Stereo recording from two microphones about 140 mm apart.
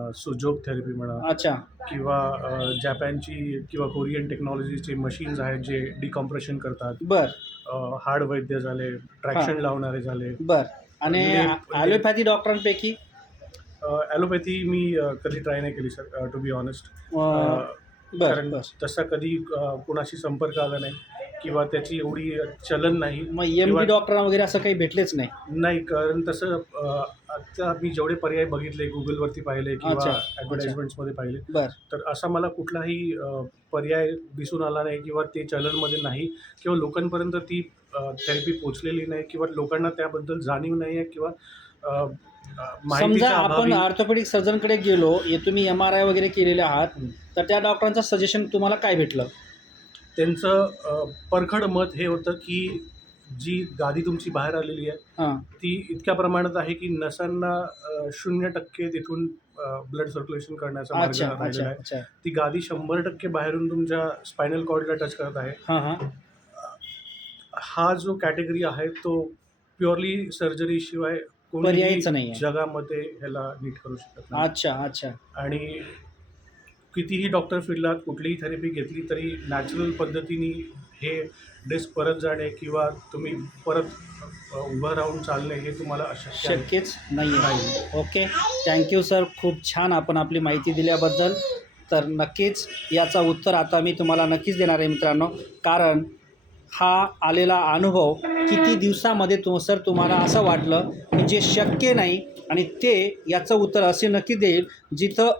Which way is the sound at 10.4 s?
35° left (ahead or behind).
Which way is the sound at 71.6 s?
40° left (ahead or behind).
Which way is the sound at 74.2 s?
35° left (ahead or behind).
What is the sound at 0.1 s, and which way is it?
Speech, centre (ahead or behind).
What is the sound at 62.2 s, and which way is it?
Speech, 5° right (ahead or behind).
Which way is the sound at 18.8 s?
5° left (ahead or behind).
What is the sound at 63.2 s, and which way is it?
Speech, 5° right (ahead or behind).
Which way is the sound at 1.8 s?
Centre (ahead or behind).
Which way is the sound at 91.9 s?
20° left (ahead or behind).